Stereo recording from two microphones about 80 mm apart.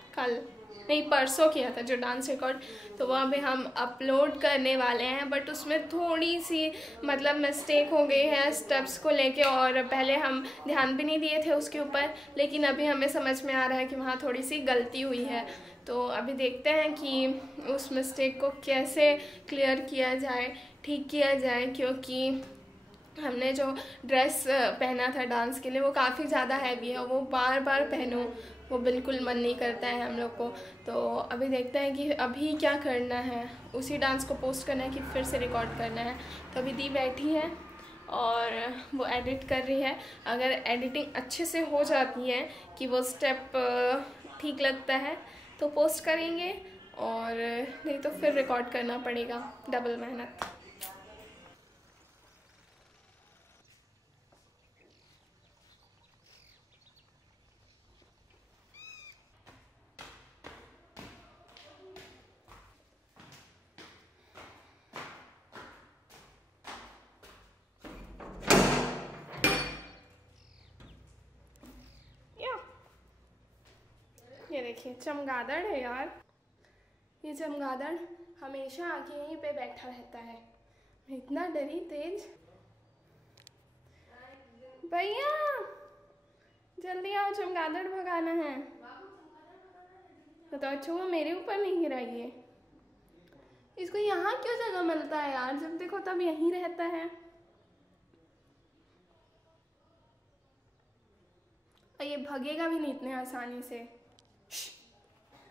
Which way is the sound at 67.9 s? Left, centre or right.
Centre.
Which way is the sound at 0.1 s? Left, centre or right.
Centre.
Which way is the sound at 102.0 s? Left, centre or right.
Centre.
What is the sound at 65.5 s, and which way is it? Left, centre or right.
Thump, centre.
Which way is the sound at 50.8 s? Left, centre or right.
Centre.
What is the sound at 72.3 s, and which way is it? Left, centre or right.
Dog, right.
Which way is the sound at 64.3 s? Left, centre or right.
Centre.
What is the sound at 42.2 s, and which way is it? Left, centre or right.
A woman's voice, centre.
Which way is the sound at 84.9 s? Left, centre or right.
Centre.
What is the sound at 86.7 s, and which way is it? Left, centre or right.
A woman's voice, centre.